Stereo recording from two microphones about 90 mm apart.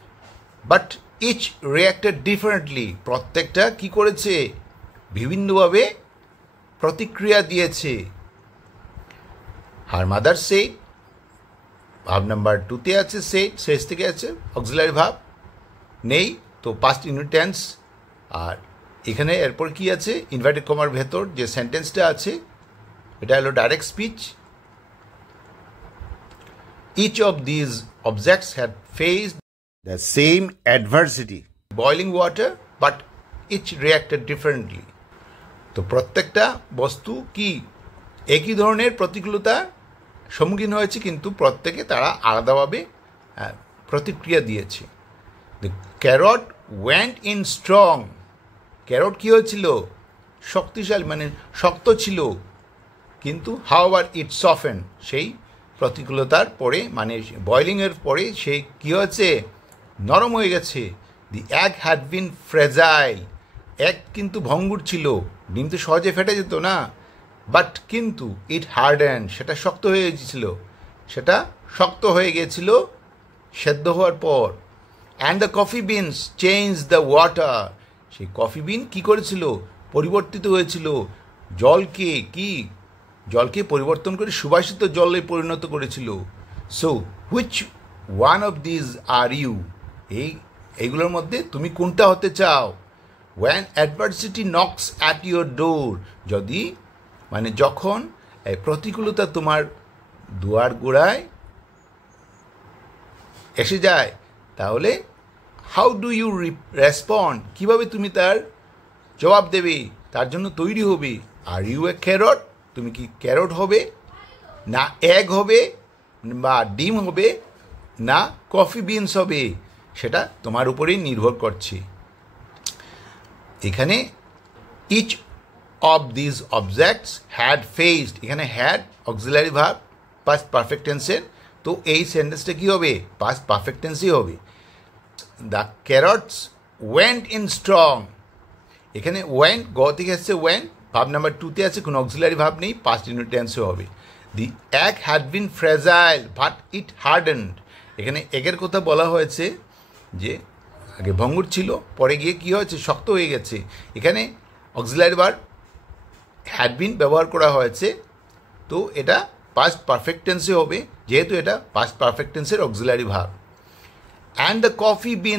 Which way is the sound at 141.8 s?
Centre (ahead or behind).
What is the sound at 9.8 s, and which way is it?
A man's voice, centre (ahead or behind).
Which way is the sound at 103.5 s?
5° right (ahead or behind).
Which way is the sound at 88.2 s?
5° right (ahead or behind).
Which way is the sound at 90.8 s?
10° right (ahead or behind).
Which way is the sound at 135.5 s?
Centre (ahead or behind).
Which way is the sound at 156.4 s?
5° right (ahead or behind).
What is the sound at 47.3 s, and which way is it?
Speech, centre (ahead or behind).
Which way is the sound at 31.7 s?
Centre (ahead or behind).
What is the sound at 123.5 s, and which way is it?
Speech, centre (ahead or behind).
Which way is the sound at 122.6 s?
Centre (ahead or behind).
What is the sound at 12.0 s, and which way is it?
A man's voice, 5° left (ahead or behind).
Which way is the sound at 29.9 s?
25° right (ahead or behind).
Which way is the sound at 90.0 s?
10° right (ahead or behind).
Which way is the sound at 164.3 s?
Centre (ahead or behind).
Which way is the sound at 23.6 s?
Centre (ahead or behind).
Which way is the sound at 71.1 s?
5° left (ahead or behind).